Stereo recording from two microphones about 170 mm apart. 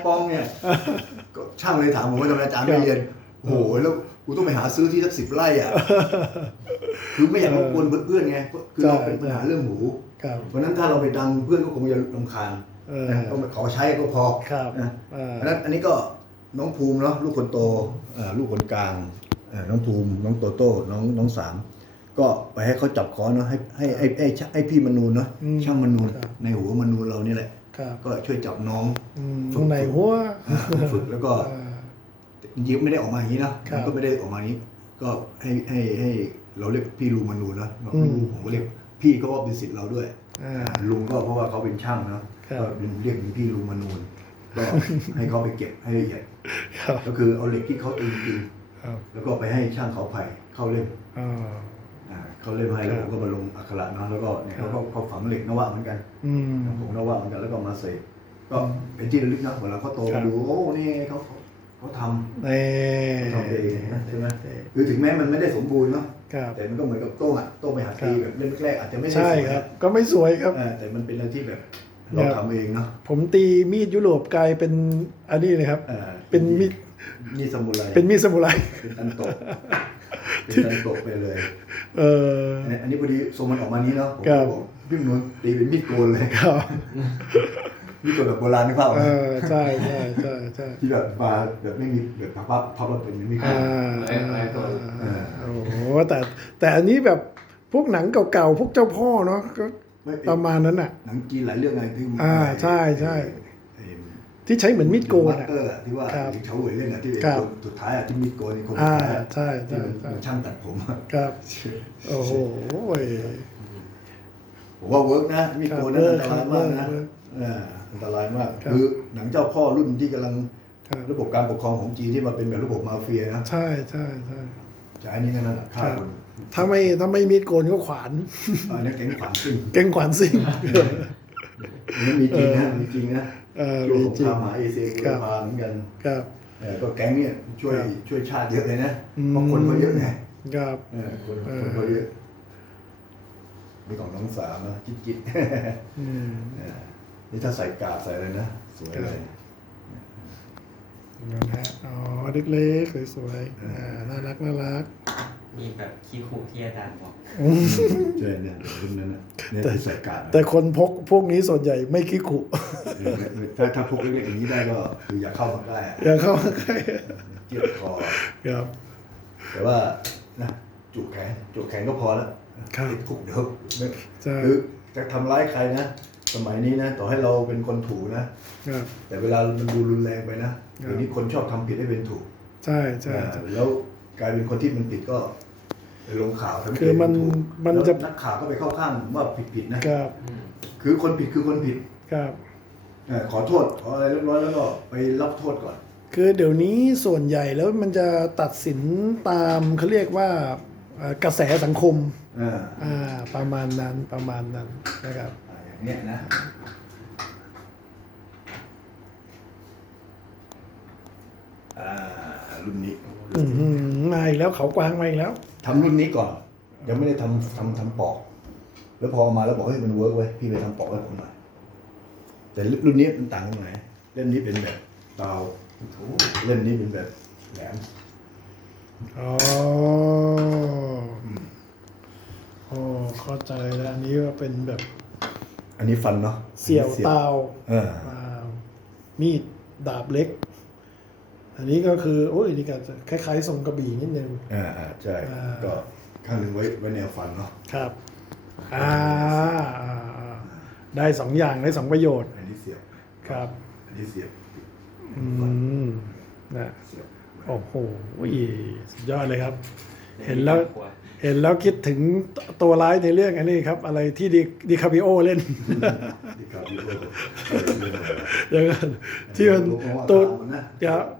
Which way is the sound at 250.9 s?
5° left (ahead or behind).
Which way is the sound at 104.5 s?
5° right (ahead or behind).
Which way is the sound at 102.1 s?
10° right (ahead or behind).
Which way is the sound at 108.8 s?
5° right (ahead or behind).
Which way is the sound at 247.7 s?
Centre (ahead or behind).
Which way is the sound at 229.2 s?
Centre (ahead or behind).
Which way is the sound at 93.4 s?
5° right (ahead or behind).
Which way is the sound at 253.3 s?
10° left (ahead or behind).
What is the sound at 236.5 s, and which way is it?
Speech, 10° left (ahead or behind).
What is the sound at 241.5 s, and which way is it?
Speech, 15° left (ahead or behind).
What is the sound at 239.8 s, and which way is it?
Speech, 10° left (ahead or behind).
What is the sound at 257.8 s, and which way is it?
Speech, centre (ahead or behind).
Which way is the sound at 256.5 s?
15° left (ahead or behind).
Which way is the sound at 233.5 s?
5° left (ahead or behind).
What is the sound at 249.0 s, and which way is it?
Humming, 5° left (ahead or behind).